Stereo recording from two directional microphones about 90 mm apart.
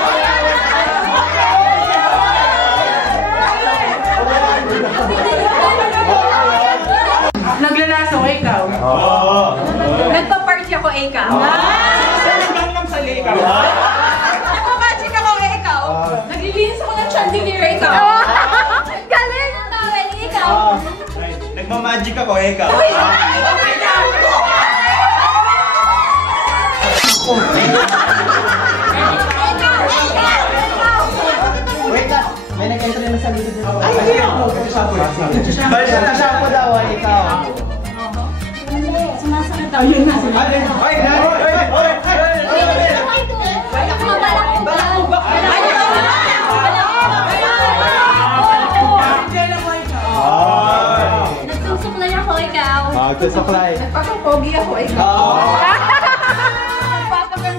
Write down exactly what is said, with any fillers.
Naglalaso ko ikaw. Oo. Nagpa-party ako ikaw. Naggangnam sa ikaw. Nagpa-magic ako ikaw. Naglilinis ako ng chandelier ikaw. Galing! Tawel ikaw. Nagma-magic ako ikaw. Wait lang. May nag-enter na sa likod dito. Ay, hindi ako! Balik siya na siya po daw, ikaw. Sumasakit daw. Ayun na. Ay, ay, ay, ay, nagsusuklay ako, ikaw. Nagsusuklay. Nagpapapogi ako, ikaw.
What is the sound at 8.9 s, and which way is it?
Mantra, 25° left (ahead or behind).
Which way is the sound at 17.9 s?
15° left (ahead or behind).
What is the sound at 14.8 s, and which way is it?
Music, 15° right (ahead or behind).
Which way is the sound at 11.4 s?
20° right (ahead or behind).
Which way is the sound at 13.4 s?
20° right (ahead or behind).